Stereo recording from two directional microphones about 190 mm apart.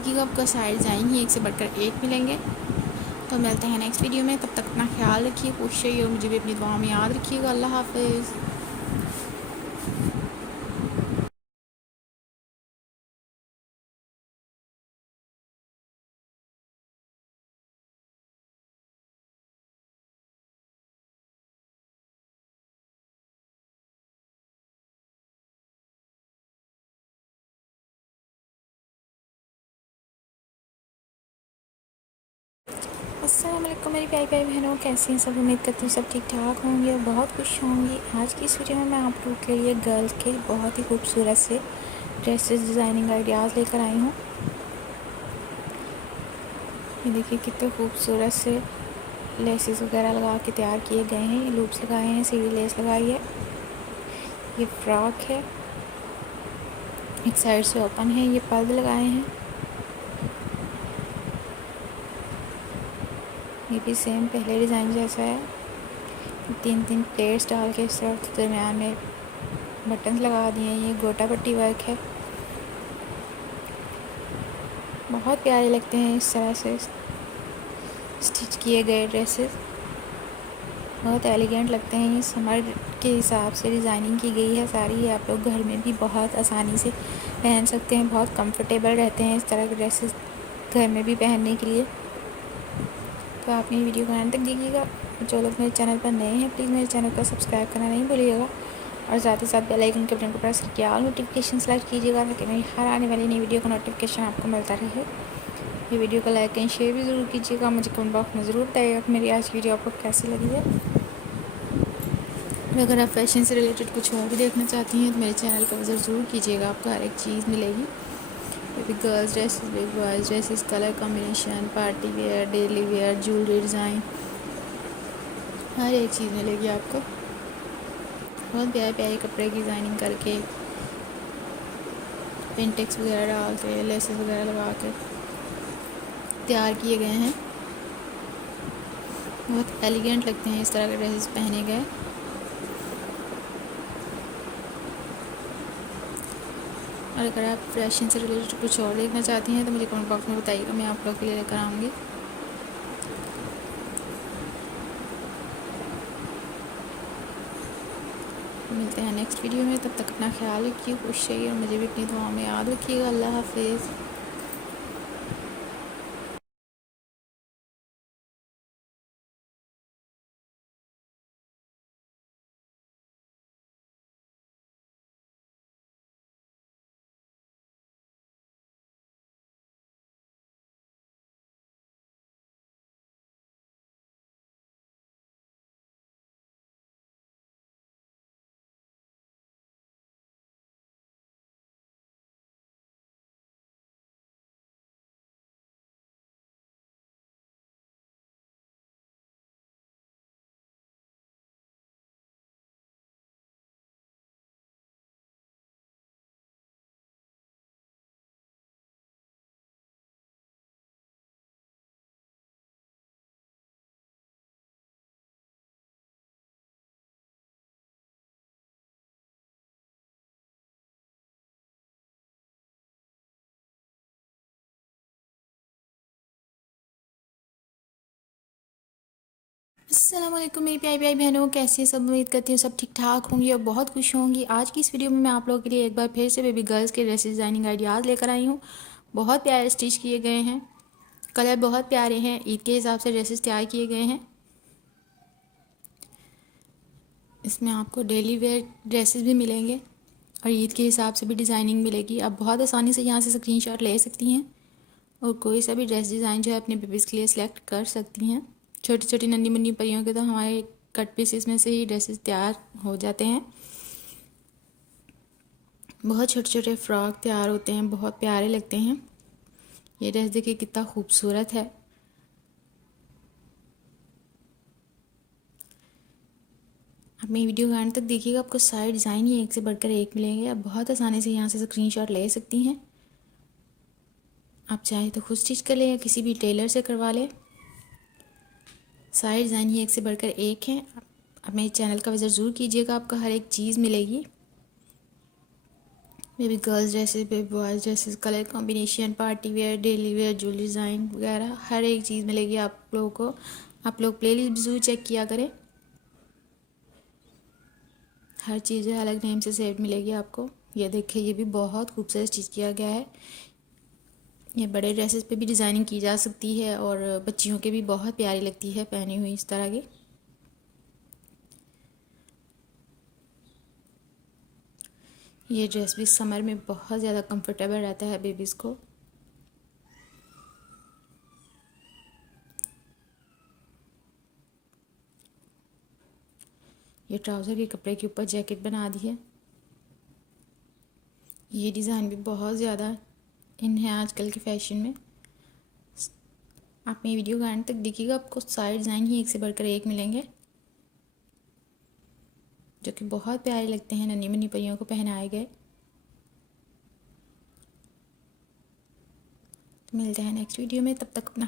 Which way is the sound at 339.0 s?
45° left (ahead or behind).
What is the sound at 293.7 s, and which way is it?
Speech, 50° left (ahead or behind).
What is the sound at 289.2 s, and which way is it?
A woman's voice, 50° left (ahead or behind).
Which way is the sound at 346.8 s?
40° left (ahead or behind).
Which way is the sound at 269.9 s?
50° left (ahead or behind).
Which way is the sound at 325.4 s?
45° left (ahead or behind).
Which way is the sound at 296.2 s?
45° left (ahead or behind).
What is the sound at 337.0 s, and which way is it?
Speech, 45° left (ahead or behind).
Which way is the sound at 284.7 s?
50° left (ahead or behind).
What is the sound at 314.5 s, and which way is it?
Speech, 50° left (ahead or behind).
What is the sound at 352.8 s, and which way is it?
A woman's voice, 40° left (ahead or behind).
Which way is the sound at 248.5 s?
55° left (ahead or behind).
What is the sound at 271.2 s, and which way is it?
A woman's voice, 50° left (ahead or behind).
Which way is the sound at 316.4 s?
45° left (ahead or behind).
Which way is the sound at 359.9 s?
40° left (ahead or behind).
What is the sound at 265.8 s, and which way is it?
A woman's voice, 45° left (ahead or behind).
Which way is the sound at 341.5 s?
40° left (ahead or behind).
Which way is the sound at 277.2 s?
50° left (ahead or behind).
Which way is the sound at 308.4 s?
45° left (ahead or behind).